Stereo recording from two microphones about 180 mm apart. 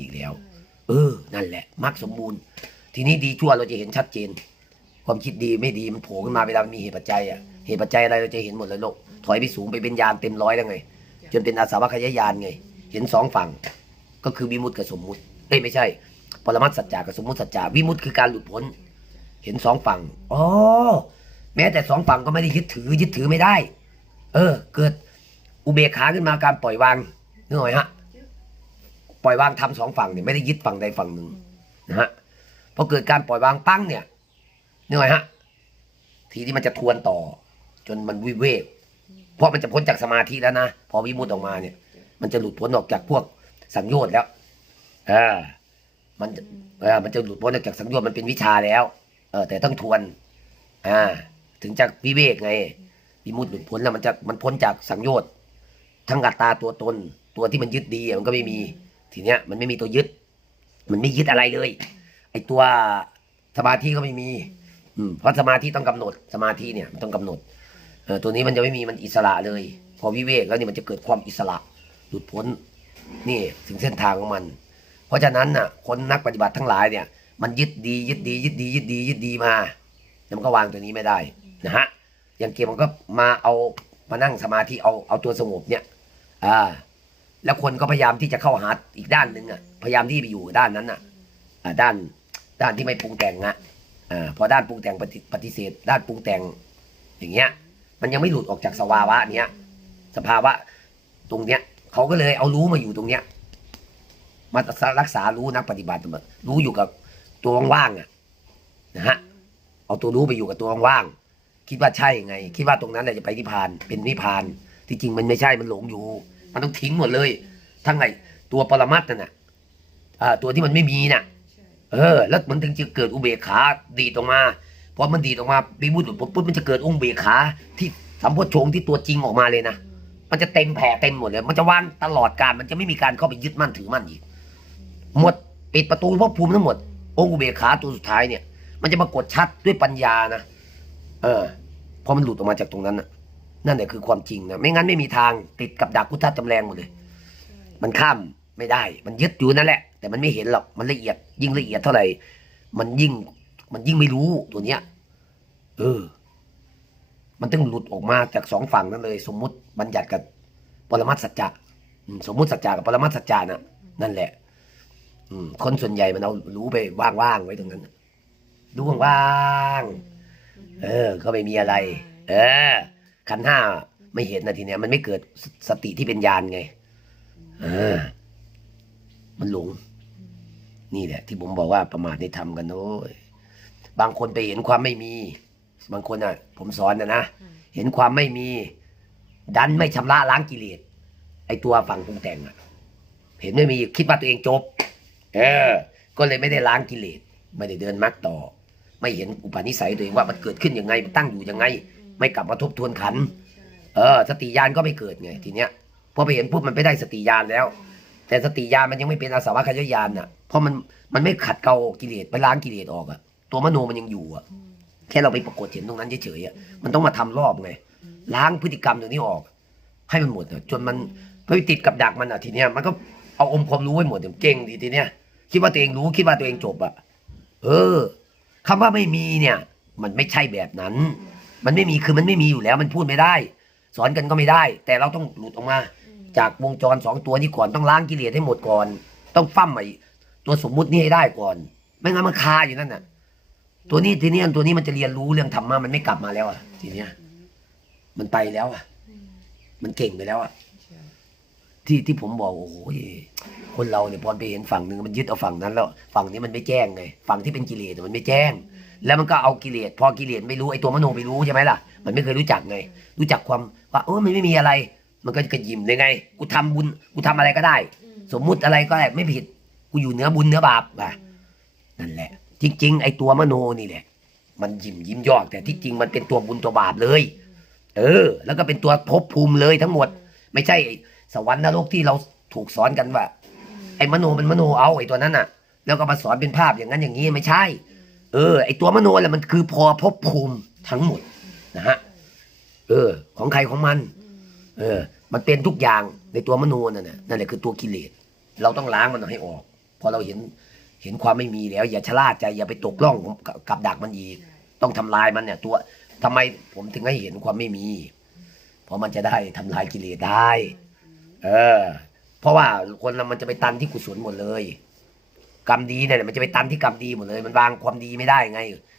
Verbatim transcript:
อีกแล้วเออนั่นแหละมรรคสมบูรณ์ทีนี้ดีชั่วเราจะเห็นชัดเจนความคิดดีไม่ดีมันโผล่ขึ้นมาเวลามันมีเหตุปัจจัยอ่ะเหตุปัจจัยอะไรเราจะเห็นหมดเลยโลกถอยไปสูงไปเป็นญาณเต็มร้อยแล้วไงจนเป็นอาสาวะขยญาณไงเห็นสองฝั่งก็คือวิมุตติกับสมมุติเอ้ยไม่ใช่ปรมัตถสัจจะกับสมมุติสัจจะวิมุตติคือการหลุดพ้นเห็นสองฝั่งอ๋อแม้แต่สองฝั่งก็ไม่ได้ยึดถือยึดถือไม่ได้เออเกิดอุเบกขาขึ้นมาการปล่อยวางนึกหน่อยฮะปล่อยวางทำสองฝั่งเนี่ยไม่ได้ยึดฝั่งใดฝั่งหนึ่งนะฮะพอเกิดการปล่อยวางปั้งเนี่ยนึกหน่อยฮะทีนี้มันจะทวนต่อจนมันวิเวกเพราะมันจะพ้นจากสมาธิแล้วนะพอวิมุตติออกมาเนี่ยมันจะหลุดพ้นออกจากพวกสังโยชน์แล้วอ่ามันเออมันจะหลุดพ้นออกจากสังโยชน์มันเป็นวิชาแล้วเออแต่ต้องทวนอ่าถึงจะวิเวกไงวิมุตติหลุดพ้นแล้วมันจะมันพ้นจากสังโยชน์ทั้งอัตตาตัวตนตัวที่มันยึดดีมันก็ไม่มีทีเนี้ยมันไม่มีตัวยึดมันไม่ยึดอะไรเลยไอตัวสมาธิก็ไม่มีอืมเพราะสมาธิต้องกำหนดสมาธิเนี่ยมันต้องกำหนดเออตัวนี้มันจะไม่มีมันอิสระเลยพอวิเวกแล้วนี่มันจะเกิดความอิสระหลุดพ้นนี่ถึงเส้นทางของมันเพราะฉะนั้นน่ะคนนักปฏิบัติทั้งหลายเนี่ยมันยึดดียึดดียึดดียึดดียึดดีมาแล้วมันก็วางตัวนี้ไม่ได้นะฮะอย่างเกมมันก็มาเอามานั่งสมาธิเอาเอาตัวสงบเนี่ยอ่าแล้วคนก็พยายามที่จะเข้าหาอีกด้านหนึ่งอ่ะพยายามที่ไปอยู่ด้านนั้นอ่ะอ่าด้านด้านที่ไม่ปรุงแต่งอ่ะอ่าพอด้านปรุงแต่งปฏิเสธด้านปรุงแต่งอย่างเงี้ยมันยังไม่หลุดออกจากสภาวะเนี้ยสภาวะตรงเนี้ยเขาก็เลยเอารู้มาอยู่ตรงเนี้ยมารักษารู้นักปฏิบัติรู้อยู่กับตัวว่างอ่ะนะฮะเอาตัวรู้ไปอยู่กับตัวว่างคิดว่าใช่ไงคิดว่าตรงนั้นแหละจะไปนิพพานเป็นนิพพานที่จริงมันไม่ใช่มันหลงอยู่มันต้องทิ้งหมดเลยทั้งไงตัวปรมัตถ์นั่นน่ะอ่าตัวที่มันไม่มีน่ะเออแล้วมันถึงจะเกิดอุเบกขาดีตรงมาพอมันดีตรงมาวิมุตติปุ๊บมันจะเกิดองค์เบกขาที่สัมโพชฌงค์ที่ตัวจริงออกมาเลยนะมันจะเต็มแผ่เต็มหมดเลยมันจะว่างตลอดกาลมันจะไม่มีการเข้าไปยึดมั่นถือมั่นอีกหมดปิดประตูภพภูมิทั้งหมดองค์อุเบกขาตัวสุดท้ายเนี่ยมันจะปรากฏชัดด้วยปัญญานะเออพอมันหลุดออกมาจากตรงนั้นนะนั่นแหละคือความจริงนะไม่งั้นไม่มีทางติดกับดักพุทธจำแรงหมดเลยมันข้ามไม่ได้มันยึดอยู่นั่นแหละแต่มันไม่เห็นหรอกมันละเอียดยิ่งละเอียดเท่าไหร่มันยิ่งมันยิ่งไม่รู้ตัวเนี้ยเออมันต้องหลุดออกมาจากสองฝั่งนั่นเลยสมมุติบัญญัติกับปรมัตถสัจจะสมมุติสัจจะกับปรมัตถสัจจะน่ะนั่นแหละคนส่วนใหญ่มันเอารู้ไปว่างๆไว้ตรงนั้น ดูว่างๆเออก็ไม่มีอะไรเออขันธ์ห้าไม่เห็นนะทีเนี้ยมันไม่เกิดสติที่เป็นญาณไงเออมันหลงนี่แหละที่ผมบอกว่าประมาทในธรรมกันโอ้ยบางคนไปเห็นความไม่มีบางคนอ่ะผมสอนนะนะเห็นความไม่มีดันไม่ชำระล้างกิเลสไอตัวฝั่งปรุงแต่งอ่ะเห็นไม่มีคิดว่าตัวเองจบเออก็เลยไม่ได้ล้างกิเลสไม่ได้เดินมรรคต่อไม่เห็นอุปนิสัยตัวเองว่ามันเกิดขึ้นยังไงมันตั้งอยู่ยังไงไม่กลับมาทบทวนขันธ์เออสติญาณก็ไม่เกิดไงทีเนี้ยพอไปเห็นปุ๊บมันไม่ได้สติญาณแล้วแต่สติญาณมันยังไม่เป็นอาสวะขยญาณน่ะเพราะมันมันไม่ขัดเกลากิเลสไปล้างกิเลสออกอ่ะตัวมโนมันยังอยู่อ่ะแค่เราไปปรากฏเห็นตรงนั้นเฉยๆอ่ะมันต้องมาทำรอบไงล้างพฤติกรรมตัวนี้ออกให้มันหมดจนมันไปติดกับดักมันอ่ะทีเนี้ยมันก็เอาอมความรู้ไว้หมดเก่งดีทีเนี้ยคิดว่าตัวเองรู้คิดว่าตัวเองจบอ่ะเออคำว่าไม่มีเนี่ยมันไม่ใช่แบบนั้นมันไม่มีคือมันไม่มีอยู่แล้วมันพูดไม่ได้สอนกันก็ไม่ได้แต่เราต้องหลุดออกมาจากวงจรสองตัวนี้ก่อนต้องล้างกิเลสให้หมดก่อนต้องฟั่มไอ้ตัวสมมุตินี้ให้ได้ก่อนไม่งั้นมันคาอยู่นั่นน่ะตัวนี้ทีนี้ตัวนี้มันจะเรียนรู้เรื่องธรรมะมันไม่กลับมาแล้วอ่ะทีเนี้ยมันไปแล้วอ่ะมันเก่งไปแล้วอ่ะที่ที่ผมบอกโอ้โหคนเราเนี่ยพอไปเห็นฝั่งหนึ่งมันยึดเอาฝั่งนั้นแล้วฝั่งนี้มันไม่แจ้งไงฝั่งที่เป็นกิเลสมันไม่แจ้งแล้วมันก็เอากิเลสพอกิเลสไม่รู้ไอ้ตัวมโนไม่รู้ใช่ไหมล่ะมันไม่เคยรู้จักไงรู้จักความว่าเออมันไม่มีอะไรมันก็กระยิมเลยไงกูทำบุญกูทำอะไรก็ได้สมมุติอะไรก็ได้ไม่ผิดกูอยู่เหนือบุญเหนือบาปอ่ะนั่นแหละจริงๆไอ้ตัวมโนนี่แหละมันยิ้มยิ้มยอกแต่ที่จริงมันเป็นตัวบุญตัวบาปเลยเออแล้วก็เป็นตัวภพภูมิเลยทั้งหมดไม่ใช่สวรรค์นรกที่เราถูกสอนกันว่าไอ้มโนเป็นมโนเอาไอ้ตัวนั้นน่ะแล้วก็มาสอนเป็นภาพอย่างนั้นอย่างนี้ไม่ใช่เออไอ้ตัวมโนแหละมันคือพอภพภูมิทั้งหมดนะฮะเออของใครของมันเออมันเป็นทุกอย่างในตัวมโนนั่นน่ะนั่นแหละคือตัวกิเลสเราต้องล้างมันให้ออกพอเราเห็นเห็นความไม่มีแล้วอย่าชะล่าใจอย่าไปตกล่องกับดักมันอีกต้องทำลายมันเนี่ยตัวทำไมผมถึงให้เห็นความไม่มีเพราะมันจะได้ทำลายกิเลสได้เออเพราะว่าคนเรามันจะไปตันที่กุศลหมดเลยกรรมดีเนี่ยมันจะไปตันที่กรรมดีหมดเลยมันวางความดีไม่ได้ไง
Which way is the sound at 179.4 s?
5° left (ahead or behind).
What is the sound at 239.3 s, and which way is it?
A man's voice, 5° left (ahead or behind).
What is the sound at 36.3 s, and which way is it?
Speech, centre (ahead or behind).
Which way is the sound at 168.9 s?
5° left (ahead or behind).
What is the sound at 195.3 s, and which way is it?
A man's voice, 5° left (ahead or behind).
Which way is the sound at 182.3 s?
5° left (ahead or behind).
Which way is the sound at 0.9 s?
10° left (ahead or behind).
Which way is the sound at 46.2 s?
5° left (ahead or behind).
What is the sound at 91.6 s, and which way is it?
Speech, 5° left (ahead or behind).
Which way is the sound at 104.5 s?
10° left (ahead or behind).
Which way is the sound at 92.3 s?
10° left (ahead or behind).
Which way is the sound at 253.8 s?
5° right (ahead or behind).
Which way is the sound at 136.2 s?
5° left (ahead or behind).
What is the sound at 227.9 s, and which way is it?
A man's voice, 10° left (ahead or behind).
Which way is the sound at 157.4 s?
5° left (ahead or behind).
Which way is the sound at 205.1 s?
10° left (ahead or behind).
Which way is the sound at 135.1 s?
5° left (ahead or behind).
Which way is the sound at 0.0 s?
5° left (ahead or behind).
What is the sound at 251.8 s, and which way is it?
Speech, 5° left (ahead or behind).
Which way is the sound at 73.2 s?
10° left (ahead or behind).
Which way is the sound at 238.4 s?
10° right (ahead or behind).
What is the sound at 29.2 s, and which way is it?
A man's voice, 10° left (ahead or behind).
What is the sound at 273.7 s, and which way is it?
A man's voice, 5° left (ahead or behind).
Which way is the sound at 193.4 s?
5° left (ahead or behind).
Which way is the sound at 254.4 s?
5° left (ahead or behind).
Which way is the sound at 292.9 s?
10° left (ahead or behind).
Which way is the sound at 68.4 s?
10° left (ahead or behind).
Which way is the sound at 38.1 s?
5° left (ahead or behind).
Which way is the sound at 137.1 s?
5° left (ahead or behind).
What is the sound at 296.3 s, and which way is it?
Speech, 10° left (ahead or behind).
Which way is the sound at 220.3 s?
5° left (ahead or behind).